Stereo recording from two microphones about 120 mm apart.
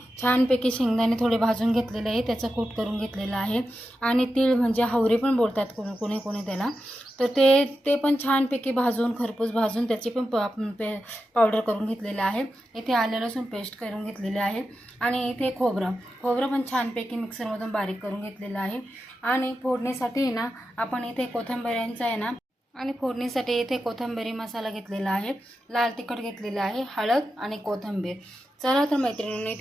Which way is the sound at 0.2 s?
15° left (ahead or behind).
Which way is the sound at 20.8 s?
10° left (ahead or behind).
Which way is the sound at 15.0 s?
5° left (ahead or behind).